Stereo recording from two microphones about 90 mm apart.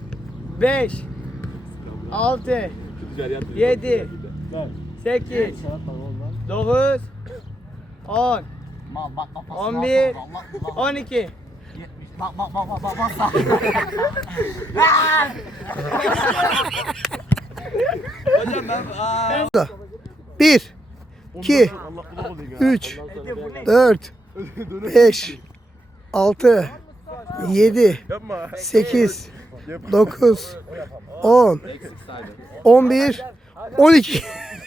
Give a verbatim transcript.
beş, altı, yedi, sekiz, dokuz, on, on bir, on iki. Bak bak bak bak bak bak. Hocam ben bir, iki, üç, dört, beş, altı, yedi, sekiz, dokuz, on, on bir, on iki.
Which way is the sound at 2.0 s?
15° left (ahead or behind).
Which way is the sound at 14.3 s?
20° left (ahead or behind).